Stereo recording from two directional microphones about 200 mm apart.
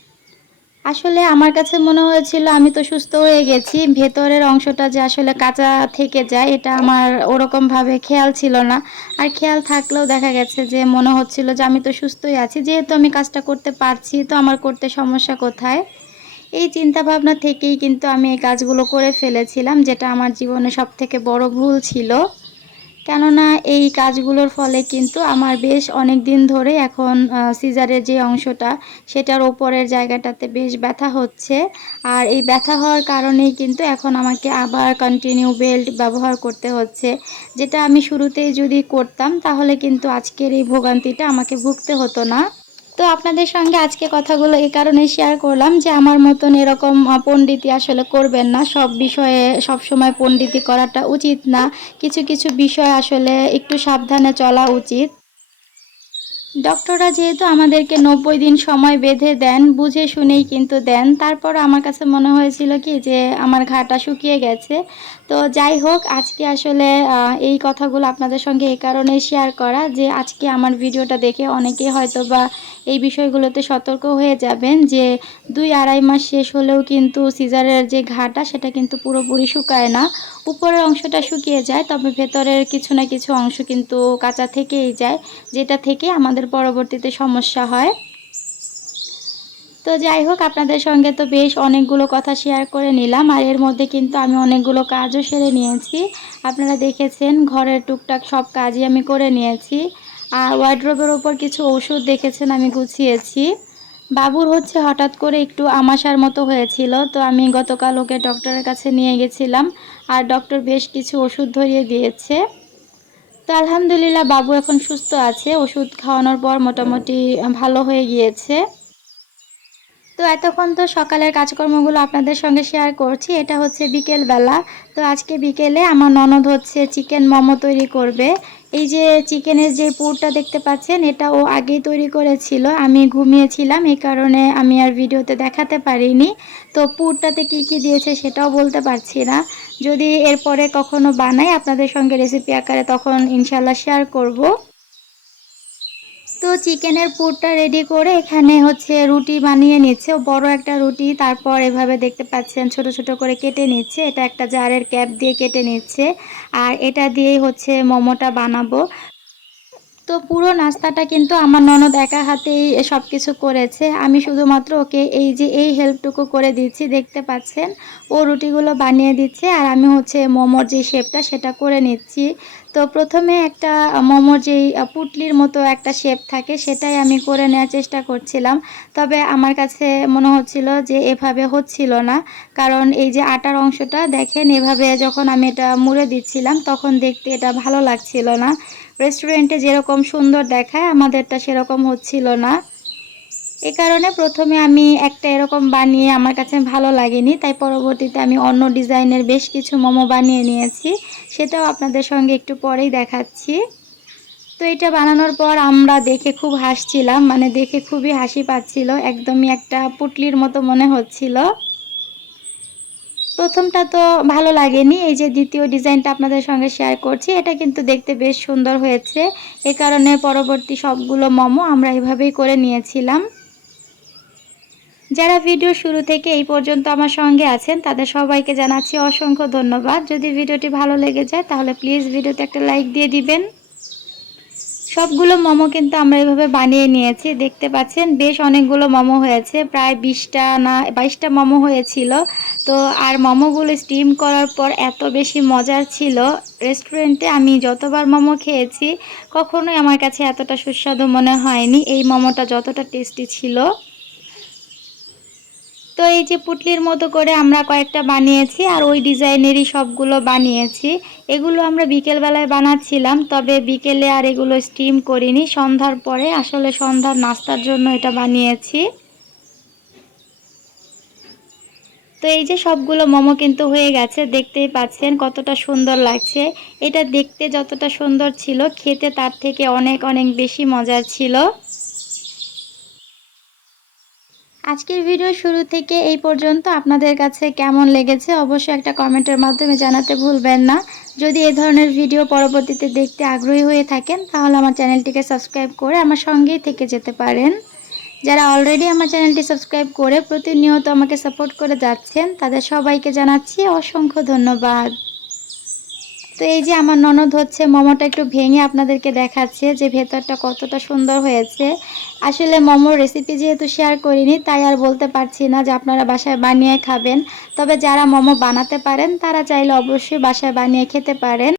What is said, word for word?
আসলে আমার কাছে মনে হয়েছিল আমি তো সুস্থ হয়ে গেছি। ভেতরের অংশটা যে আসলে কাঁচা থেকে যায় এটা আমার ওরকমভাবে খেয়াল ছিল না। আর খেয়াল থাকলেও দেখা গেছে যে মনে হচ্ছিল যে আমি তো সুস্থই আছি। যেহেতু আমি কাজটা করতে পারছি তো আমার করতে সমস্যা কোথায়? এই চিন্তাভাবনা থেকেই কিন্তু আমি এই কাজগুলো করে ফেলেছিলাম, যেটা আমার জীবনে সবথেকে বড় ভুল ছিল। কেননা এই কাজগুলোর ফলে কিন্তু আমার বেশ অনেক দিন ধরে এখন আ সিজারের যে অংশটা সেটার উপরের জায়গাটাতে বেশ ব্যথা হচ্ছে। আর এই ব্যথা হওয়ার কারণেই কিন্তু এখন আমাকে আবার কন্টিনিউ বেল্ট ব্যবহার করতে হচ্ছে। যেটা আমি শুরুতেই যদি করতাম তাহলে কিন্তু আজকের এই ভোগান্তিটা আমাকে ভুগতে হতো না। তো আপনাদের সঙ্গে আজকে কথাগুলো এই কারণে শেয়ার করলাম যে আমার মতন এরকম আ পণ্ডিতি আসলে করবেন না। সব বিষয়ে সবসময় পণ্ডিতি করাটা উচিত না। কিছু, কিছু বিষয় আসলে একটু সাবধানে চলা উচিত। ডক্টররা যেহেতু আমাদেরকে নব্বই দিন সময় বেঁধে দেন, বুঝে শুনেই কিন্তু দেন। তারপরও আমার কাছে মনে হয়েছিল কি যে আমার ঘাটা শুকিয়ে গেছে। তো যাই হোক, আজকে আসলে আ এই কথাগুলো আপনাদের সঙ্গে এই কারণেই শেয়ার করা যে আজকে আমার ভিডিওটা দেখে অনেকেই হয়তোবা এই বিষয়গুলোতে সতর্ক হয়ে যাবেন যে দুই আড়াই মাস শেষ হলেও কিন্তু সিজারের যে ঘাটা সেটা কিন্তু পুরোপুরি শুকায় না। উপরের অংশটা শুকিয়ে যায়, তবে ভেতরের কিছু না কিছু অংশ কিন্তু কাঁচা থেকেই যায়, যেটা থেকে আমাদের পরবর্তীতে সমস্যা হয়। তো যাই হোক, আপনাদের সঙ্গে তো বেশ অনেকগুলো কথা শেয়ার করে নিলাম। আর এর মধ্যে কিন্তু আমি অনেকগুলো কাজও সেরে নিয়েছি। আপনারা দেখেছেন ঘরের টুকটাক সব কাজই আমি করে নিয়েছি। আর ওয়ার্ড্রোবের ওপর কিছু ওষুধ দেখেছেন আমি গুছিয়েছি। বাবুর হচ্ছে হঠাৎ করে একটু আমাশার মতো হয়েছিল, তো আমি গতকাল ওকে ডক্টরের কাছে নিয়ে গেছিলাম। আর ডক্টর বেশ কিছু ওষুধ ধরিয়ে দিয়েছে। তো আলহামদুলিল্লাহ বাবু এখন সুস্থ আছে। ওষুধ খাওয়ানোর পর মোটামুটি ভালো হয়ে গিয়েছে। তো এতক্ষণ তো সকালের কাজকর্মগুলো আপনাদের সঙ্গে শেয়ার করছি। এটা হচ্ছে বিকেলবেলা। তো আজকে বিকেলে আমার ননদ হচ্ছে চিকেন মোমো তৈরি করবে। এই যে চিকেনের যে পুরটা দেখতে পাচ্ছেন এটা ও আগেই তৈরি করেছিল। আমি ঘুমিয়েছিলাম, এই কারণে আমি আর ভিডিওতে দেখাতে পারিনি। তো পুরটাতে কি কি দিয়েছে সেটাও বলতে পারছি না। যদি এরপরে কখনো বানাই আপনাদের সঙ্গে রেসিপি আকারে তখন ইনশাল্লাহ শেয়ার করব। তো চিকেনের পুরটা রেডি করে এখানে হচ্ছে রুটি বানিয়ে নিচ্ছে। বড় একটা রুটি, তারপর এভাবে দেখতে পাচ্ছেন ছোট ছোট করে কেটে নিচ্ছে। এটা একটা জারের ক্যাপ দিয়ে কেটে নিচ্ছে। আর এটা দিয়েই হচ্ছে মোমোটা বানাবো। তো পুরো নাস্তাটা কিন্তু আমার ননদ একা হাতেই সব কিছু করেছে। আমি শুধুমাত্র ওকে এই যে এই হেল্পটুকু করে দিচ্ছি। দেখতে পাচ্ছেন ও রুটিগুলো বানিয়ে দিচ্ছে আর আমি হচ্ছে মোমোর যে শেপটা সেটা করে নিচ্ছি। তো প্রথমে একটা মোমোর যেই পুটলির মতো একটা শেপ থাকে সেটাই আমি করে নেওয়ার চেষ্টা করছিলাম। তবে আমার কাছে মনে হচ্ছিল যে এভাবে হচ্ছিল না, কারণ এই যে আটার অংশটা দেখেন এভাবে যখন আমি এটা মুড়ে দিচ্ছিলাম তখন দেখতে এটা ভালো লাগছিল না। রেস্টুরেন্টে যেরকম সুন্দর দেখায় আমাদেরটা সেরকম হচ্ছিল না। এ কারণে প্রথমে আমি একটা এরকম বানিয়ে আমার কাছে ভালো লাগেনি, তাই পরবর্তীতে আমি অন্য ডিজাইনের বেশ কিছু মোমো বানিয়ে নিয়েছি, সেটাও আপনাদের সঙ্গে একটু পরেই দেখাচ্ছি। তো এটা বানানোর পর আমরা দেখে খুব হাসছিলাম, মানে দেখে খুবই হাসি পাচ্ছিল, একদমই একটা পুটলির মতো মনে হচ্ছিল। প্রথমটা তো ভালো লাগেনি, এই যে দ্বিতীয় ডিজাইনটা আপনাদের সঙ্গে শেয়ার করছি, এটা কিন্তু দেখতে বেশ সুন্দর হয়েছে। এ কারণে পরবর্তী সবগুলো মোমো আমরা এভাবেই করে নিয়েছিলাম। যারা ভিডিও শুরু থেকে এই পর্যন্ত আমার সঙ্গে আছেন তাদের সবাইকে জানাচ্ছি অসংখ্য ধন্যবাদ। যদি ভিডিওটি ভালো লেগে যায় তাহলে প্লিজ ভিডিওতে একটা লাইক দিয়ে দিবেন। সবগুলো মোমো কিন্তু আমরা এভাবে বানিয়ে নিয়েছি, দেখতে পাচ্ছেন বেশ অনেকগুলো মোমো হয়েছে, প্রায় বিশটা না বাইশটা মোমো হয়েছিল। তো আর মোমোগুলো স্টিম করার পর এত বেশি মজার ছিল, রেস্টুরেন্টে আমি যতবার মোমো খেয়েছি কখনোই আমার কাছে এতটা সুস্বাদু মনে হয়নি এই মোমোটা যতটা টেস্টি ছিল। তো এই যে পুটলির মতো করে আমরা কয়েকটা বানিয়েছি আর ওই ডিজাইনেরই সবগুলো বানিয়েছি। এগুলো আমরা বিকেলবেলায় বানাচ্ছিলাম, তবে বিকেলে আর এগুলো স্টিম করিনি, সন্ধ্যার পরে আসলে সন্ধ্যার নাস্তার জন্য এটা বানিয়েছি। তো এই যে সবগুলো মোমো কিন্তু হয়ে গেছে, দেখতেই পাচ্ছেন কতটা সুন্দর লাগছে। এটা দেখতে যতটা সুন্দর ছিল খেতে তার থেকে অনেক অনেক বেশি মজার ছিল। আজকের ভিডিও শুরু থেকে এই পর্যন্ত আপনাদের কাছে কেমন লেগেছে অবশ্যই একটা কমেন্টের মাধ্যমে জানাতে ভুলবেন না। যদি এই ধরনের ভিডিও পরবর্তীতে দেখতে আগ্রহী হয়ে থাকেন তাহলে আমার চ্যানেলটিকে সাবস্ক্রাইব করে আমার সঙ্গেই থেকে যেতে পারেন। যারা অলরেডি আমার চ্যানেলটি সাবস্ক্রাইব করে প্রতিনিয়ত আমাকে সাপোর্ট করে যাচ্ছেন তাদের সবাইকে জানাচ্ছি অসংখ্য ধন্যবাদ। তো এই যে আমার ননদ হচ্ছে মোমোটা একটু ভেঙে আপনাদেরকে দেখাচ্ছে যে ভেতরটা কতটা সুন্দর হয়েছে। আসলে মোমোর রেসিপি যেহেতু শেয়ার করিনি তাই আর বলতে পারছি না যে আপনারা বাসায় বানিয়ে খাবেন, তবে যারা মোমো বানাতে পারেন তারা চাইলে অবশ্যই বাসায় বানিয়ে খেতে পারেন।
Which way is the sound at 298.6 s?
40° left (ahead or behind).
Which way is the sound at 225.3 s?
25° left (ahead or behind).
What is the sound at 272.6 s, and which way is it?
Speech, 20° left (ahead or behind).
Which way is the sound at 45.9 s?
35° left (ahead or behind).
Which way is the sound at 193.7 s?
35° left (ahead or behind).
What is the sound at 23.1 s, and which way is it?
Speech, 35° left (ahead or behind).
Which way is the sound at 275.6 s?
20° left (ahead or behind).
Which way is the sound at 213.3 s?
30° left (ahead or behind).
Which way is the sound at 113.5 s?
35° left (ahead or behind).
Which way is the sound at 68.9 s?
30° left (ahead or behind).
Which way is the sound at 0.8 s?
35° left (ahead or behind).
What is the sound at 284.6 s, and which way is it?
Speech, 40° left (ahead or behind).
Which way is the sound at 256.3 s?
25° left (ahead or behind).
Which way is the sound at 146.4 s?
40° left (ahead or behind).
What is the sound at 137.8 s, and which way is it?
Speech, 30° left (ahead or behind).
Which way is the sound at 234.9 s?
25° left (ahead or behind).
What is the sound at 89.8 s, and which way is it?
Speech, 30° left (ahead or behind).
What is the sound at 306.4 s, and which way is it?
Speech, 35° left (ahead or behind).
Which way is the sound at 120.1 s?
40° left (ahead or behind).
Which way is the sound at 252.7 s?
20° left (ahead or behind).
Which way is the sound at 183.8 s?
35° left (ahead or behind).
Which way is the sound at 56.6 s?
40° left (ahead or behind).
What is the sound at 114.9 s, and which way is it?
Speech, 30° left (ahead or behind).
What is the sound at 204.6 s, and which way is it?
A woman's voice, 35° left (ahead or behind).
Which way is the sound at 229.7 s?
25° left (ahead or behind).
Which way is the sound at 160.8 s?
45° left (ahead or behind).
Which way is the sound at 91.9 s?
30° left (ahead or behind).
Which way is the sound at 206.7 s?
35° left (ahead or behind).